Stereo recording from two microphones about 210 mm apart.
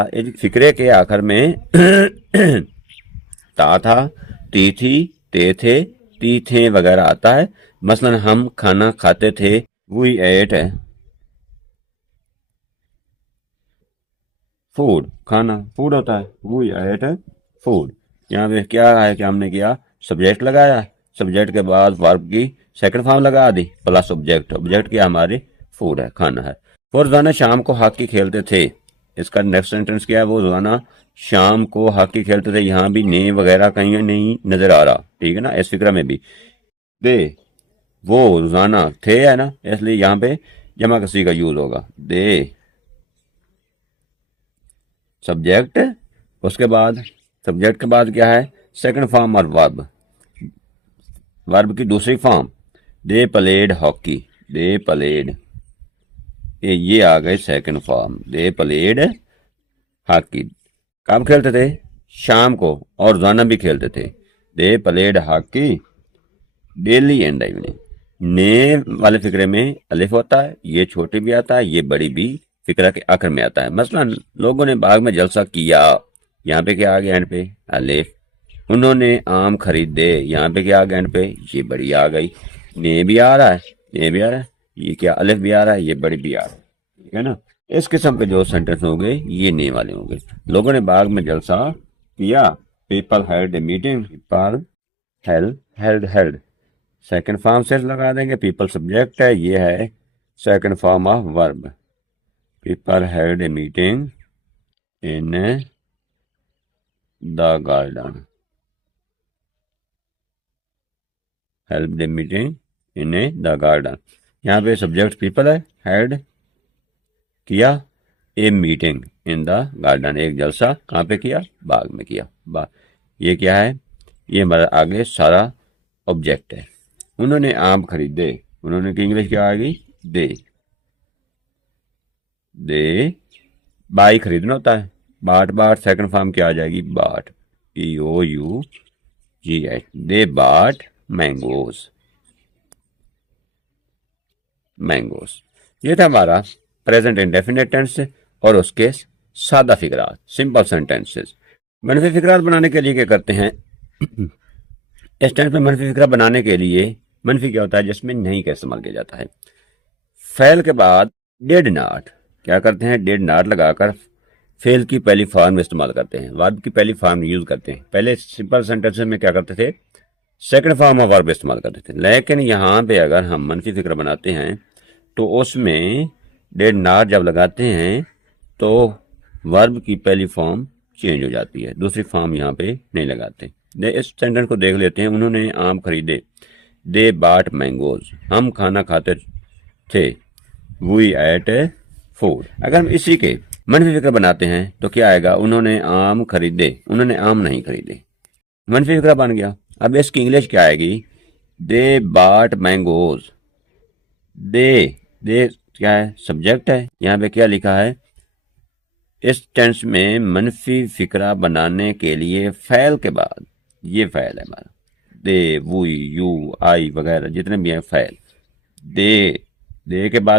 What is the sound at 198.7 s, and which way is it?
Speech, 70° right (ahead or behind).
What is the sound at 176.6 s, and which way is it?
Speech, 75° right (ahead or behind).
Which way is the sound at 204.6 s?
70° right (ahead or behind).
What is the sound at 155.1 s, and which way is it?
Speech, 70° right (ahead or behind).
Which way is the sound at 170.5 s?
65° right (ahead or behind).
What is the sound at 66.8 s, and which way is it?
Speech, 65° right (ahead or behind).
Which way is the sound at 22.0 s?
70° right (ahead or behind).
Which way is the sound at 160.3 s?
65° right (ahead or behind).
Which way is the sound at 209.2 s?
70° right (ahead or behind).